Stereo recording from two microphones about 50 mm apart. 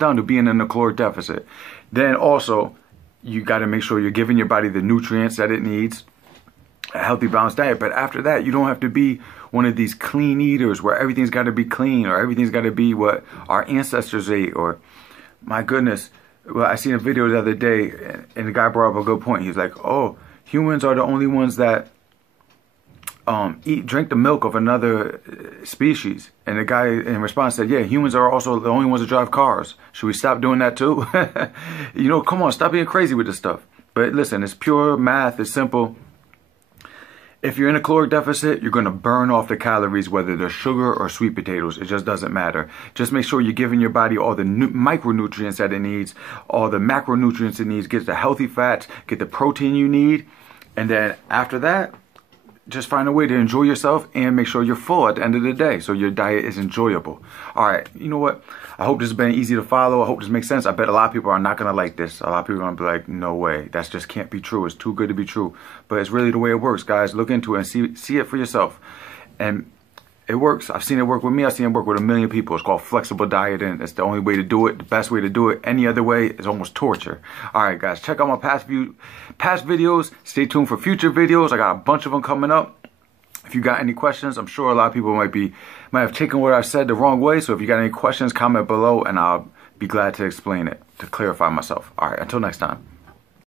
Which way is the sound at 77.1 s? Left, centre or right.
Centre.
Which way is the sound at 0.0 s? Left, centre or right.
Centre.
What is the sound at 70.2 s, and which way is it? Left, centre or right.
Speech, right.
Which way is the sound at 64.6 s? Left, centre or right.
Centre.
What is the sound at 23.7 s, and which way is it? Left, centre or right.
Speech, centre.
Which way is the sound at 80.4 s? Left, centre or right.
Right.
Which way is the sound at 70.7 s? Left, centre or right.
Centre.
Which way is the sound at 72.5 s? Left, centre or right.
Centre.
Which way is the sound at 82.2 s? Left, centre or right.
Centre.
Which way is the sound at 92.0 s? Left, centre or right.
Right.